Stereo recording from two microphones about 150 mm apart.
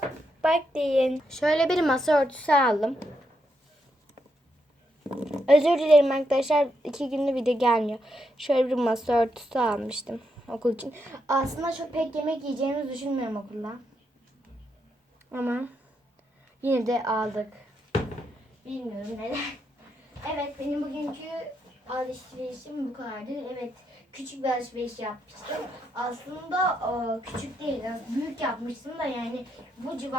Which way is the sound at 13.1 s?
30° right (ahead or behind).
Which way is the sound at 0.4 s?
Centre (ahead or behind).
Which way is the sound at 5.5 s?
5° right (ahead or behind).